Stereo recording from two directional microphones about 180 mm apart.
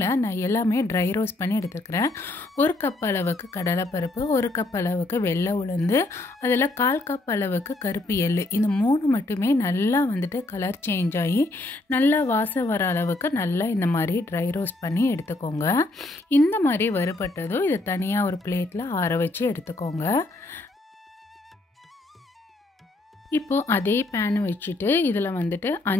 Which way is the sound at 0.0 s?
15° left (ahead or behind).